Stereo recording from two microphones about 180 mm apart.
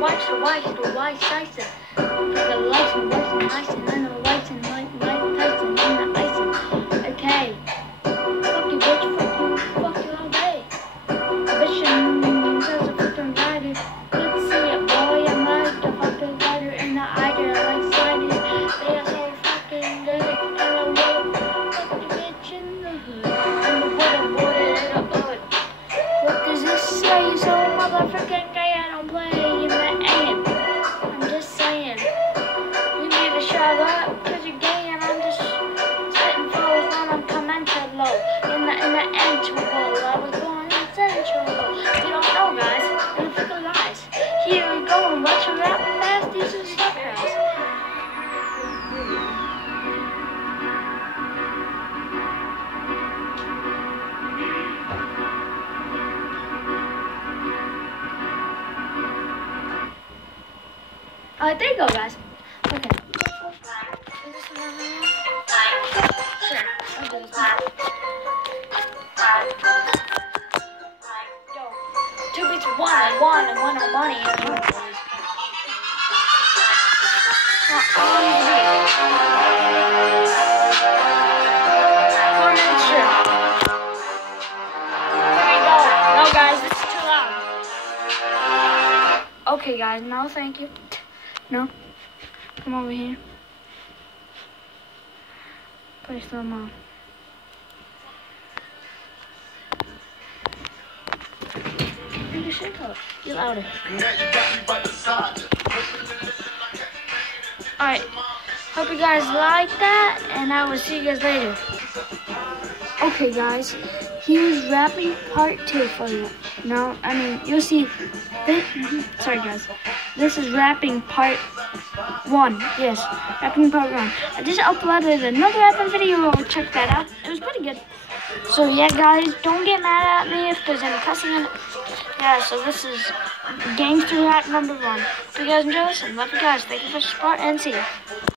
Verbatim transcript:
Wife's a wife, but why slice it? I'm like a license, license, license, and a license, like Mike Tyson, and the icing. Okay. Fuck you, bitch, fuck you, fuck you all day. Bitch, and there's a fucking rider. Let's see it, boy, I'm like the fucking rider in the eye, like sliders. They are so fucking good, and I love fuck the bitch in the hood. And the water, water in the hood. What does this say? So motherfucking gay, I don't play. I'm just saying, you need to shut up, cause you're gay and I'm just spitting flows when I'm commented low. In the, in the interval, I was born in Central. You don't know, guys, and the fucking lies. Here we go, and watch a rap fast, these are suckers. Alright, there you go, guys. Okay. Is this another one? Sure. I'll do this one. Yo, two beats for one, and one, and one on money, and one boys. Uh, on the beat. Four minutes, sure. Here we go. No, guys, this is too loud. Okay, guys, no, thank you. No, come over here. Place them on. Bring your shit up. You're louder. Alright, hope you guys like that, and I will see you guys later. Okay, guys, here's rapping part two for you. No, I mean, you'll see. This, sorry, guys. This is rapping part one. Yes, rapping part one. I just uploaded another rapping video. Check that out. It was pretty good. So yeah, guys, don't get mad at me if there's any cussing in it. Yeah, so this is Gangster Rap number one. If you guys enjoy this, love you guys. Thank you for the support, and see ya.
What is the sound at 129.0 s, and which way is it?
A child's voice, 45° left (ahead or behind).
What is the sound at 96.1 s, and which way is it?
A woman's voice, 5° right (ahead or behind).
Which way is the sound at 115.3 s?
20° right (ahead or behind).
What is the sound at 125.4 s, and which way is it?
A woman's voice, 5° left (ahead or behind).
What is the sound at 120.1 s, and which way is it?
Speech, 5° right (ahead or behind).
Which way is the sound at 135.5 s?
Centre (ahead or behind).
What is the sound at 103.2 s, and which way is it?
Speech, 25° left (ahead or behind).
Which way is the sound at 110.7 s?
5° right (ahead or behind).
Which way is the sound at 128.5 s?
20° left (ahead or behind).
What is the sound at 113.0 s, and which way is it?
Speech, 15° right (ahead or behind).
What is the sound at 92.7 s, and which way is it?
A woman's voice, centre (ahead or behind).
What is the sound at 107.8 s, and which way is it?
A woman's voice, 5° right (ahead or behind).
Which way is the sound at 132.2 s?
10° right (ahead or behind).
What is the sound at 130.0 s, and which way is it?
A woman's voice, centre (ahead or behind).